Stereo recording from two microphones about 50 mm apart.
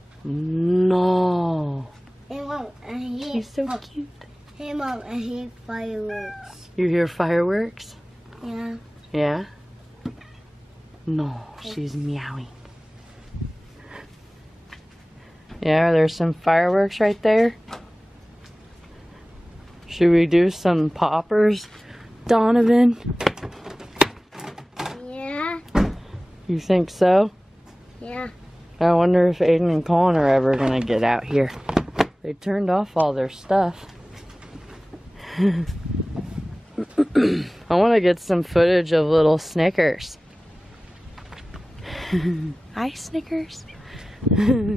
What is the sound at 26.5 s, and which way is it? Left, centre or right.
Speech, centre.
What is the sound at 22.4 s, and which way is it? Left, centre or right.
Speech, centre.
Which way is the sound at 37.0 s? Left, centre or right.
Centre.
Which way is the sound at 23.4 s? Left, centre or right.
Centre.